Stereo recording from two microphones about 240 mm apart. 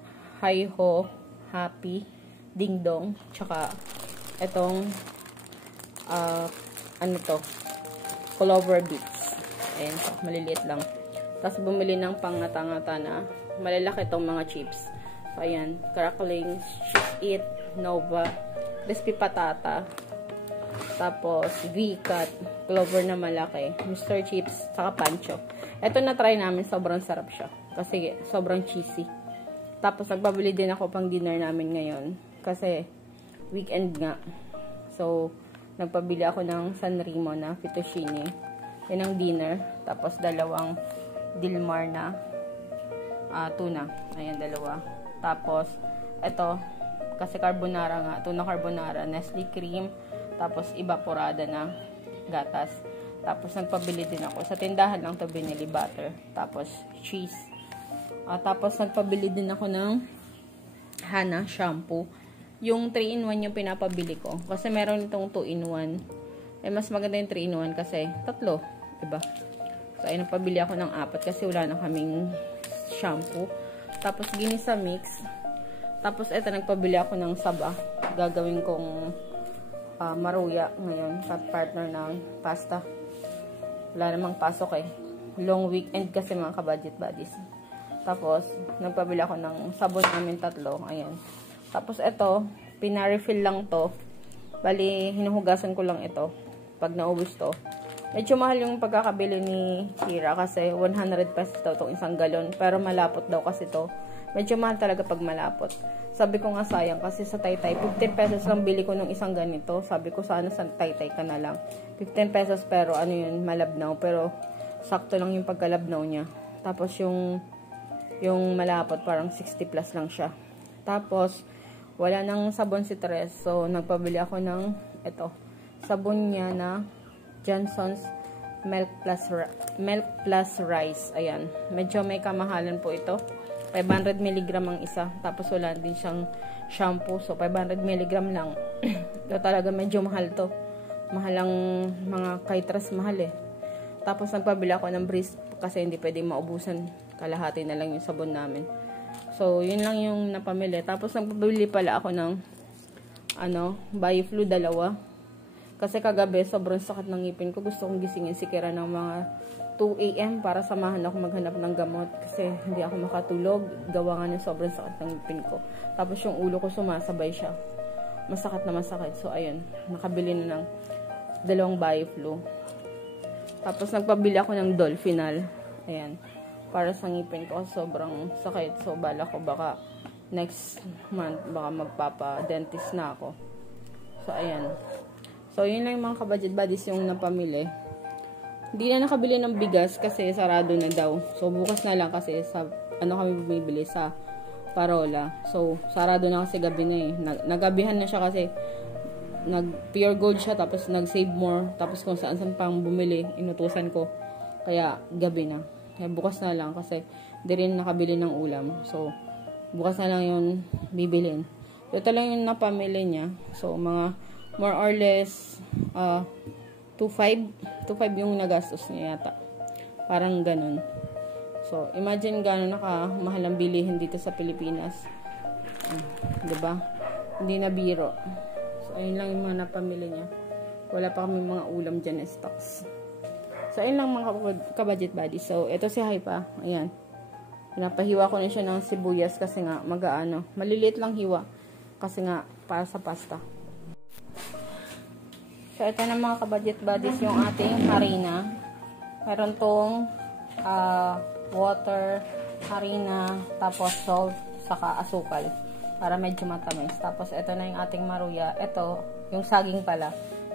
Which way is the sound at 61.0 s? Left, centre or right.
Centre.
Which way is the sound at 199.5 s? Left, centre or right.
Right.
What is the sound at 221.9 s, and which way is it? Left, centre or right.
A woman's voice, right.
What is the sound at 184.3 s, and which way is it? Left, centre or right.
A woman's voice, centre.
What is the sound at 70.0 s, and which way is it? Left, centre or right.
Speech, centre.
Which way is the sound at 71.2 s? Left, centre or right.
Centre.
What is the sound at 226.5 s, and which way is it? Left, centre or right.
A woman's voice, centre.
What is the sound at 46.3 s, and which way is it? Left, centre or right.
Speech, centre.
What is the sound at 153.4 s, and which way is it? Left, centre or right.
A woman's voice, centre.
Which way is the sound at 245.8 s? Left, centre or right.
Centre.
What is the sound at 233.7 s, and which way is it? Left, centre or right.
A woman's voice, centre.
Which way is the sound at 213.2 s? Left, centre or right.
Right.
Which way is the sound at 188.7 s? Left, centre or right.
Centre.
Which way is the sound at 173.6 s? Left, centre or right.
Centre.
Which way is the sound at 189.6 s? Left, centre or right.
Right.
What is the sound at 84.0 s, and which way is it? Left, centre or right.
Speech, centre.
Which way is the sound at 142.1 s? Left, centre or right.
Centre.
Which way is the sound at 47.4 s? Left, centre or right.
Centre.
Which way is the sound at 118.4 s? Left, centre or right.
Centre.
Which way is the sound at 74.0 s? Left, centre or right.
Centre.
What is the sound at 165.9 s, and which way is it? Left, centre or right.
A woman's voice, centre.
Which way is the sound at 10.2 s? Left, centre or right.
Centre.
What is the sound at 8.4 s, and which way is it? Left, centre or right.
Speech, centre.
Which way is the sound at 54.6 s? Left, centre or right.
Centre.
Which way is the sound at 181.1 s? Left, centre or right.
Centre.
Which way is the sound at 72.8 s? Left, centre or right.
Centre.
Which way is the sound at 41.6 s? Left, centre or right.
Centre.